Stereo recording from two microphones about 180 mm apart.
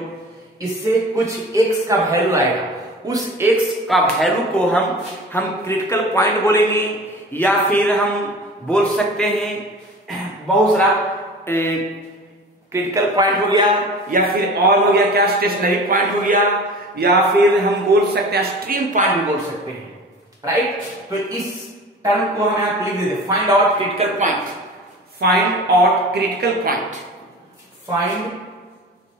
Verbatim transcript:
इससे कुछ x का वैल्यू आएगा, उस x का वैल्यू को हम हम क्रिटिकल पॉइंट बोलेंगे या फिर हम बोल सकते हैं बहुत सारा क्रिटिकल पॉइंट हो गया या फिर और हो गया क्या स्टेशनरी पॉइंट हो गया या फिर हम बोल सकते हैं स्ट्रीम पॉइंट भी बोल सकते हैं, राइट। तो इस टर्म को हम यहां लिख देते, find out critical point, find out critical point, find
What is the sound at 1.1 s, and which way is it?
A man's voice, 15° right (ahead or behind).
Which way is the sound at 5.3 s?
15° left (ahead or behind).